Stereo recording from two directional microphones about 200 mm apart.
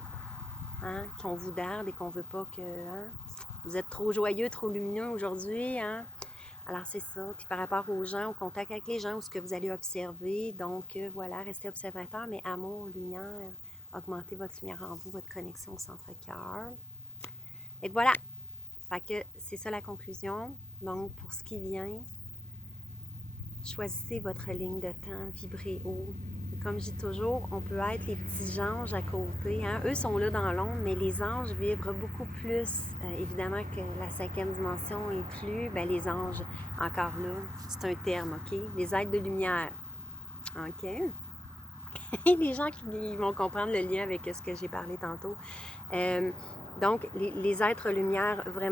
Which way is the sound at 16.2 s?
Centre (ahead or behind).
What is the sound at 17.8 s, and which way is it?
Speech, 5° left (ahead or behind).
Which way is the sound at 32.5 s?
5° left (ahead or behind).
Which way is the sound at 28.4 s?
5° left (ahead or behind).